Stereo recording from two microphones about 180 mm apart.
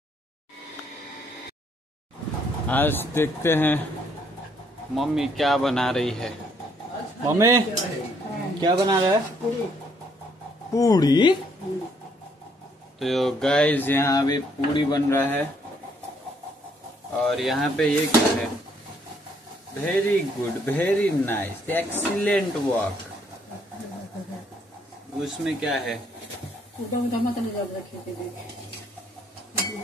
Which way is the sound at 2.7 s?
10° left (ahead or behind).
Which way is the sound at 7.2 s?
15° right (ahead or behind).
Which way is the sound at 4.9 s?
Centre (ahead or behind).